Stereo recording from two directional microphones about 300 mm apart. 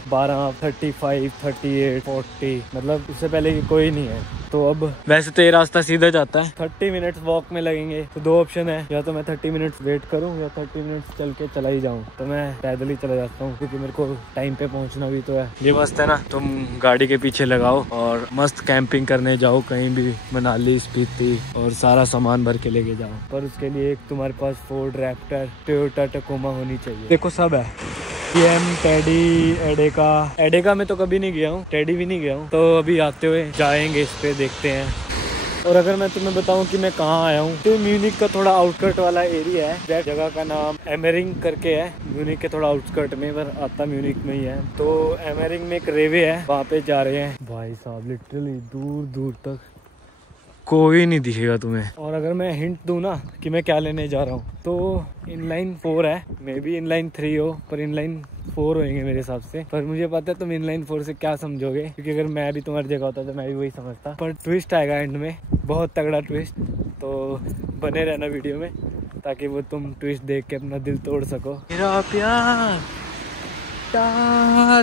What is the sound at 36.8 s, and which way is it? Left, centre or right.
Speech, centre.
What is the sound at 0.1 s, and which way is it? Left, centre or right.
Speech, centre.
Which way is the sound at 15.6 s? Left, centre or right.
Left.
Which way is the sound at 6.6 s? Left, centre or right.
Centre.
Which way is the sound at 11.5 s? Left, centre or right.
Centre.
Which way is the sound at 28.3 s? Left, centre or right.
Centre.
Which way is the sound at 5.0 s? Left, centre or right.
Centre.